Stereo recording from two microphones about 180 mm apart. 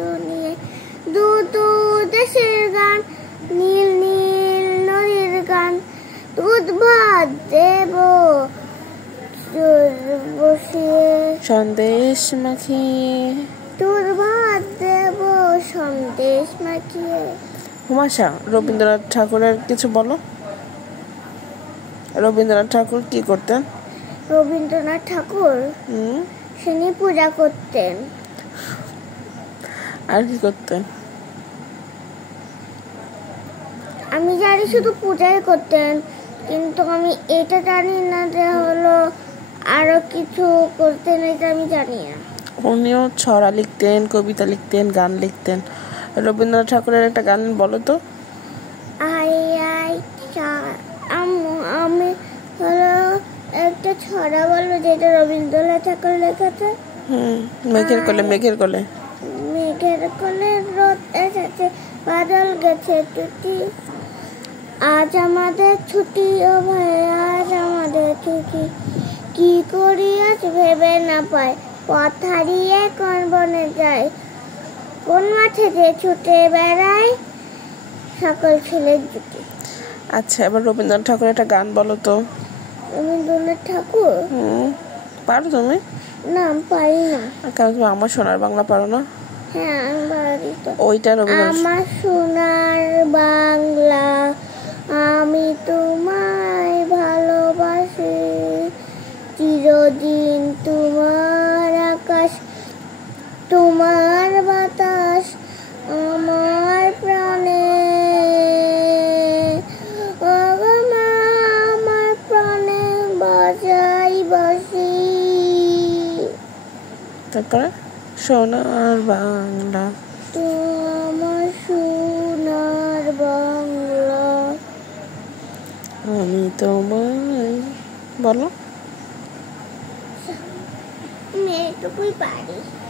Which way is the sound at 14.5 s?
15° right (ahead or behind).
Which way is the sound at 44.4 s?
35° left (ahead or behind).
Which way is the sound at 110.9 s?
20° right (ahead or behind).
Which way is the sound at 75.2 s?
20° right (ahead or behind).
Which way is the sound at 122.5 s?
20° right (ahead or behind).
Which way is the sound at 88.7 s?
50° left (ahead or behind).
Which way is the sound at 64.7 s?
20° right (ahead or behind).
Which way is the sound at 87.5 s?
45° left (ahead or behind).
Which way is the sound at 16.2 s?
20° right (ahead or behind).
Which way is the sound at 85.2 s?
45° left (ahead or behind).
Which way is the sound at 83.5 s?
20° right (ahead or behind).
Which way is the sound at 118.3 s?
50° left (ahead or behind).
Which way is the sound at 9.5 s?
10° right (ahead or behind).